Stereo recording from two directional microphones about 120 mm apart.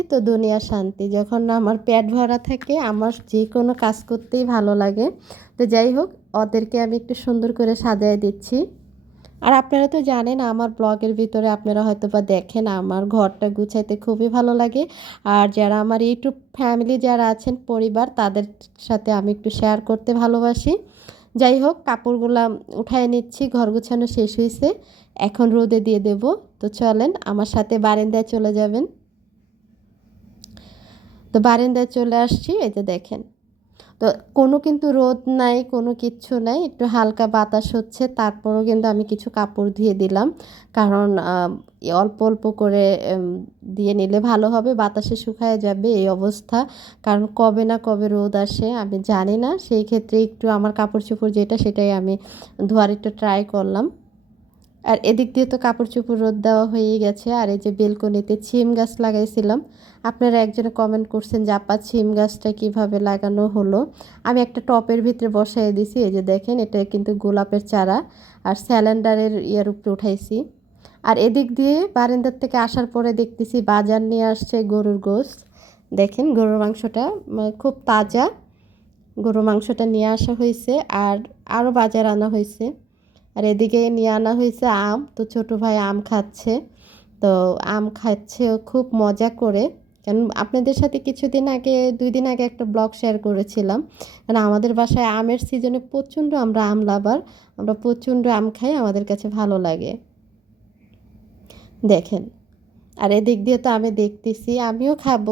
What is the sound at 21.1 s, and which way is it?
A woman's voice, 35° right (ahead or behind).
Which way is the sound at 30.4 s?
40° right (ahead or behind).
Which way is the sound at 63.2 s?
25° right (ahead or behind).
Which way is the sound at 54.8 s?
40° right (ahead or behind).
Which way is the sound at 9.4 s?
55° right (ahead or behind).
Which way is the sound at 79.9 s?
40° right (ahead or behind).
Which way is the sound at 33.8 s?
25° right (ahead or behind).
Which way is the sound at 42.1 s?
30° right (ahead or behind).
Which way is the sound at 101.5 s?
35° right (ahead or behind).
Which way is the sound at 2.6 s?
35° right (ahead or behind).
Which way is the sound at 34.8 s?
30° right (ahead or behind).